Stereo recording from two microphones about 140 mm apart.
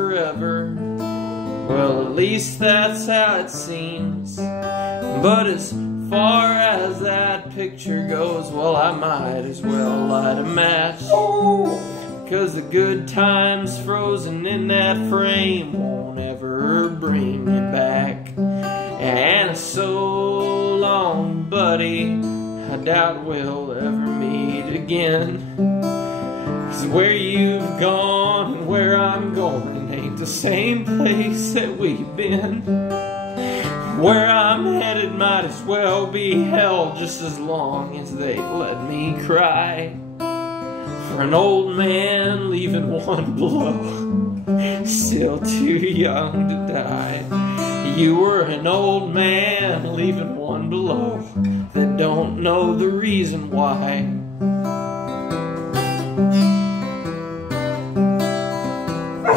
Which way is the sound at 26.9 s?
55° right (ahead or behind).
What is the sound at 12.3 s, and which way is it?
Music, 55° right (ahead or behind).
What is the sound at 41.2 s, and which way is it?
Music, 55° right (ahead or behind).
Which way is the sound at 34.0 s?
50° right (ahead or behind).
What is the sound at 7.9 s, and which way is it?
Speech, 55° right (ahead or behind).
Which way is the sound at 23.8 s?
50° right (ahead or behind).